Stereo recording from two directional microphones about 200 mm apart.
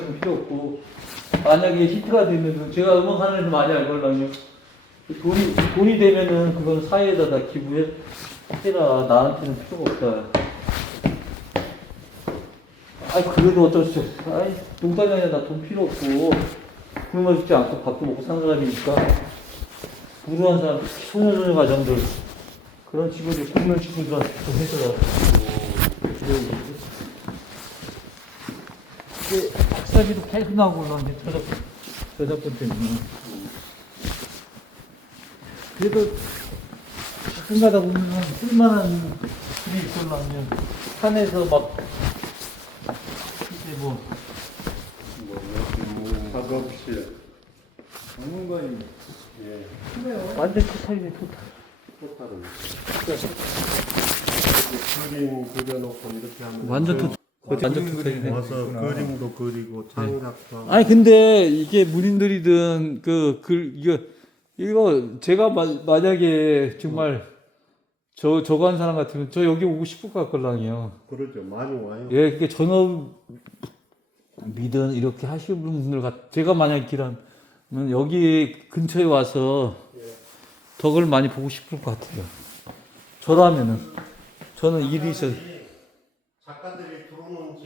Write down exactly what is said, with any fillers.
필요 없고, 만약에 히트가 되면 제가 음악하는 데 많이 알거든요. 돈이 돈이 되면은 그건 사회에다 다 기부해 해라. 나한테는 필요가 없다. 아이 그래도 어쩔 수 없어. 아이 농사장에 나 돈 필요 없고 굶어 죽지 않고 밥도 먹고 사는 사람이니까 무료한 사람, 소년소녀 가정들 그런 친구들 국민 친구들한테 좀 해줘라. 이게 학사비도 계속 나오고 올라오는데 저작 저작권 때문에. 그래도 가끔 가다 보면 쓸만한 길이 있으려면 산에서 막 이제 뭐 작업실 전문가님 예 완전 토탈이네 토탈 토탈은 그림 그려놓고 이렇게 하면 완전 토탈 완전 토탈이네. 와서 그림도 그리고 창작도 아니 근데 이게 문인들이든 그 글 이거 이거 제가 마, 만약에 정말 저 저거 한 사람 같으면 저 여기 오고 싶을 것 같걸랑요. 그렇죠. 많이 와요. 예, 그게 전업이든 이렇게 하시는 분들 같 제가 만약에 길하면 여기 근처에 와서 예. 덕을 많이 보고 싶을 것 같아요. 저라면은 저는 일이 있어요. 작가들이 들어오는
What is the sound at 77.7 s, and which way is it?
A man's voice, 5° left (ahead or behind).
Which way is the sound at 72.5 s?
25° left (ahead or behind).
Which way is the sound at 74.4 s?
20° left (ahead or behind).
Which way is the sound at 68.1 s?
5° left (ahead or behind).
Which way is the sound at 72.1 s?
10° left (ahead or behind).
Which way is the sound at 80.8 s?
Centre (ahead or behind).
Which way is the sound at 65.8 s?
15° left (ahead or behind).